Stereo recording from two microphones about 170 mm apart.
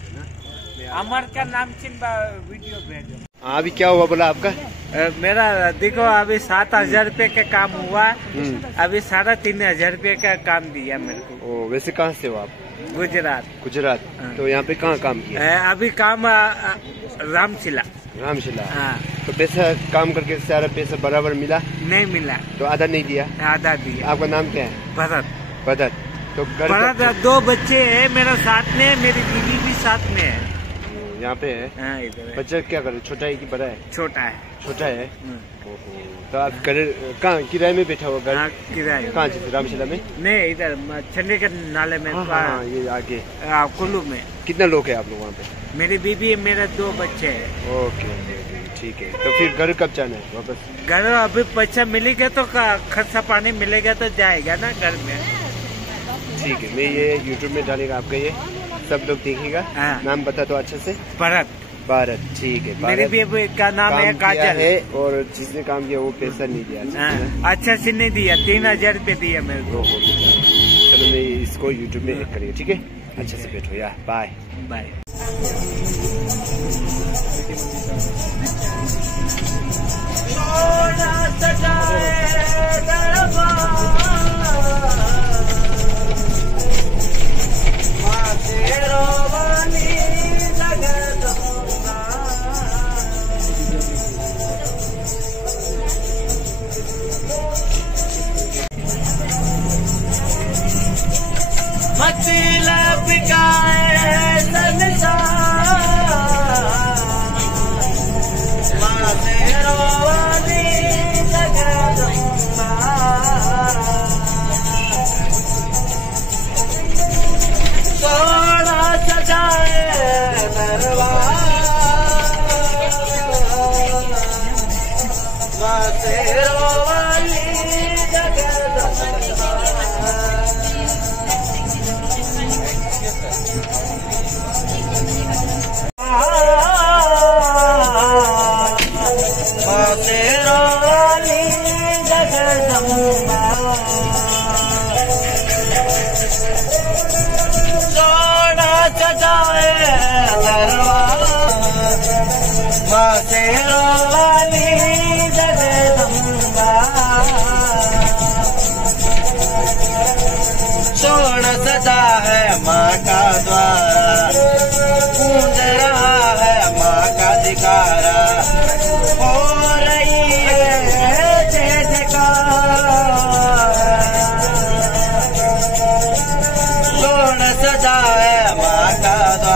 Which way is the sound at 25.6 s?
5° right (ahead or behind).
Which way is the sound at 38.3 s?
15° left (ahead or behind).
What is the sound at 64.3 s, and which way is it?
Speech, 20° right (ahead or behind).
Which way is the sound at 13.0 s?
15° left (ahead or behind).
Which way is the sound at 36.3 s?
10° right (ahead or behind).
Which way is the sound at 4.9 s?
20° left (ahead or behind).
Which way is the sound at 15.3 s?
20° left (ahead or behind).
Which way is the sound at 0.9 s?
Centre (ahead or behind).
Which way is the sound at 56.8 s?
15° right (ahead or behind).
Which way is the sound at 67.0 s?
15° left (ahead or behind).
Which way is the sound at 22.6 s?
10° right (ahead or behind).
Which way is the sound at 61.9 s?
15° right (ahead or behind).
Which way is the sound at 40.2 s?
15° left (ahead or behind).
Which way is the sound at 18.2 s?
10° right (ahead or behind).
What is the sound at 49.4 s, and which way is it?
Speech, 5° right (ahead or behind).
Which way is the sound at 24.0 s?
10° right (ahead or behind).